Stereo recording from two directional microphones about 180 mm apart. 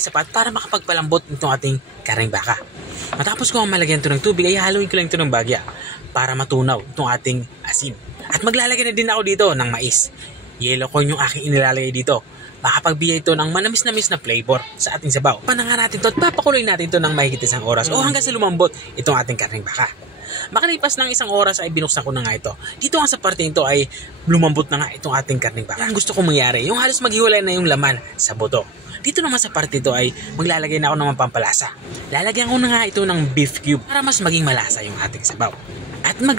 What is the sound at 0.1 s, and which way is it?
Speech, 20° right (ahead or behind).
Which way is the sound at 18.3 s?
20° right (ahead or behind).